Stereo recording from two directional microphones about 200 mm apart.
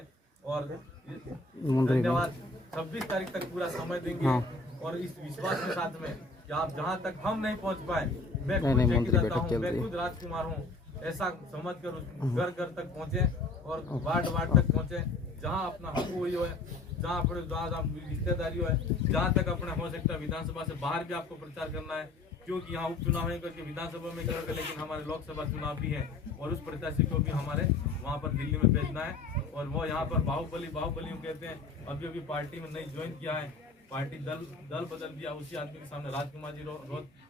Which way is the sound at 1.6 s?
20° left (ahead or behind).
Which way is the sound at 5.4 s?
Centre (ahead or behind).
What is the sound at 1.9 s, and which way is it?
A man's voice, centre (ahead or behind).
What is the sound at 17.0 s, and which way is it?
A man's voice, centre (ahead or behind).